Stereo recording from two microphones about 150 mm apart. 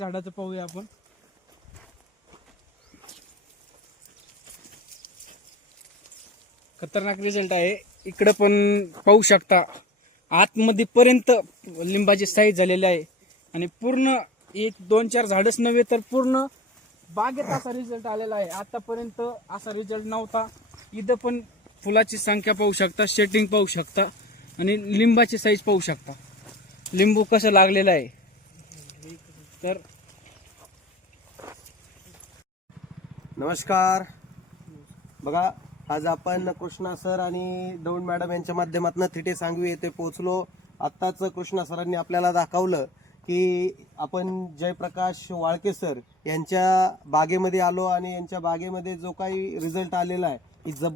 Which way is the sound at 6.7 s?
45° left (ahead or behind).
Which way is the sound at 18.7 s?
15° left (ahead or behind).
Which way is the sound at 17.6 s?
30° right (ahead or behind).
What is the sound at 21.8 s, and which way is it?
Speech, 90° left.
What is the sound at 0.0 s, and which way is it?
Speech, 35° left (ahead or behind).